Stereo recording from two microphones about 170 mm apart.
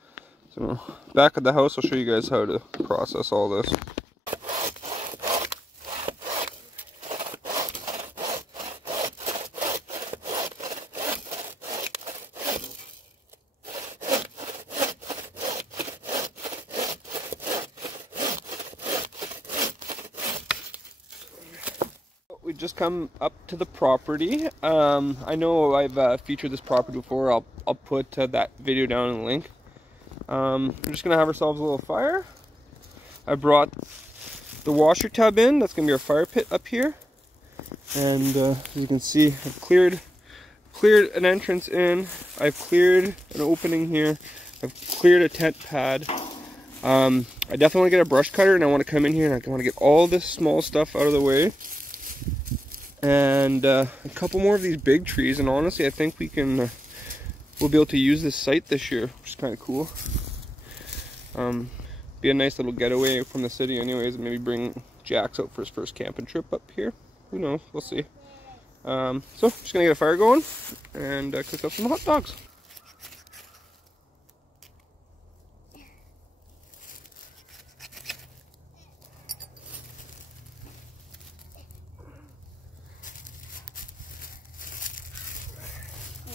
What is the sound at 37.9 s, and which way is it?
Speech, 20° right (ahead or behind).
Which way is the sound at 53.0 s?
10° right (ahead or behind).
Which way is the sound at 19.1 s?
30° right (ahead or behind).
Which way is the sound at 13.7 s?
20° right (ahead or behind).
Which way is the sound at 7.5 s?
20° right (ahead or behind).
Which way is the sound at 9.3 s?
40° right (ahead or behind).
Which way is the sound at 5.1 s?
20° right (ahead or behind).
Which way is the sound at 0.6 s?
5° right (ahead or behind).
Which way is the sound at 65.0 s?
10° right (ahead or behind).